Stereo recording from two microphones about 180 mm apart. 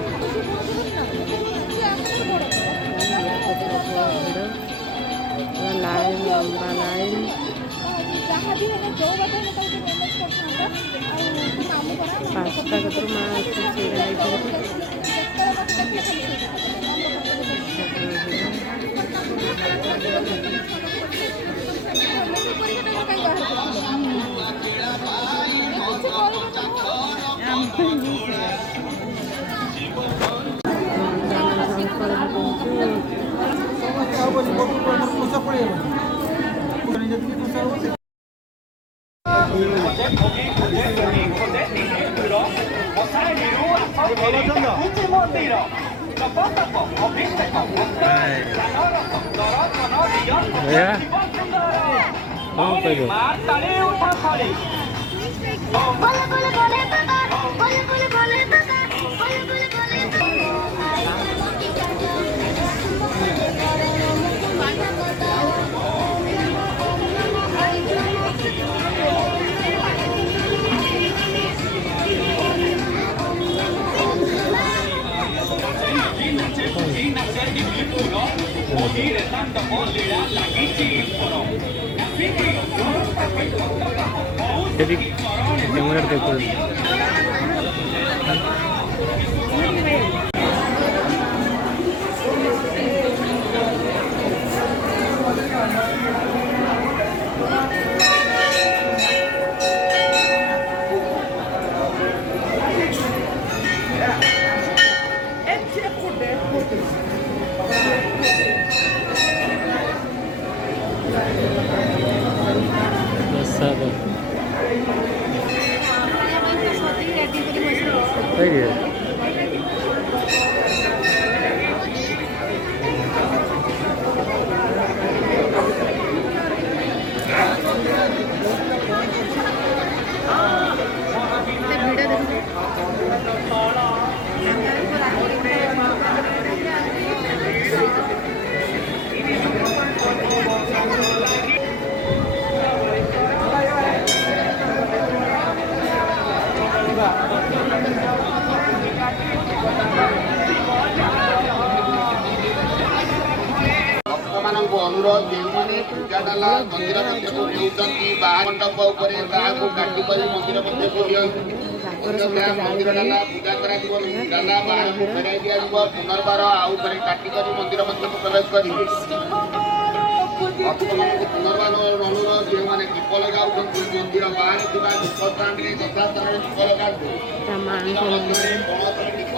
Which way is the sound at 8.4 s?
30° left (ahead or behind).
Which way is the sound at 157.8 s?
15° right (ahead or behind).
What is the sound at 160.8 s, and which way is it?
Speech, 55° right (ahead or behind).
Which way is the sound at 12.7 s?
35° left (ahead or behind).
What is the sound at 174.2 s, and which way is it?
Speech, 75° left (ahead or behind).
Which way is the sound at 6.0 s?
30° left (ahead or behind).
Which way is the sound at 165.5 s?
20° right (ahead or behind).